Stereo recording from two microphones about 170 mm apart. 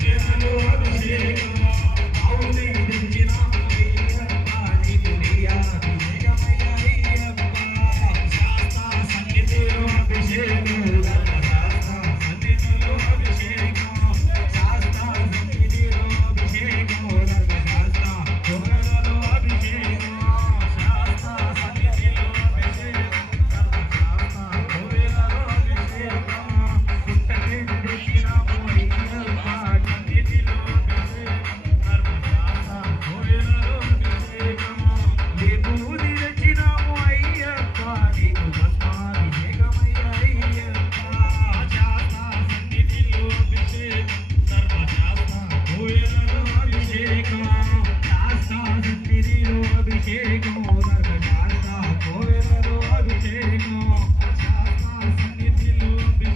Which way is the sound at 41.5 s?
40° left (ahead or behind).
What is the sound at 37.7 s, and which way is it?
Music, 25° left (ahead or behind).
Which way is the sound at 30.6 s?
10° left (ahead or behind).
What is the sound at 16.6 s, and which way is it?
Music, 65° left (ahead or behind).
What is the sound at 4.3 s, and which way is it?
Music, 65° left (ahead or behind).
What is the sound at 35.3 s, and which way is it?
Music, 15° left (ahead or behind).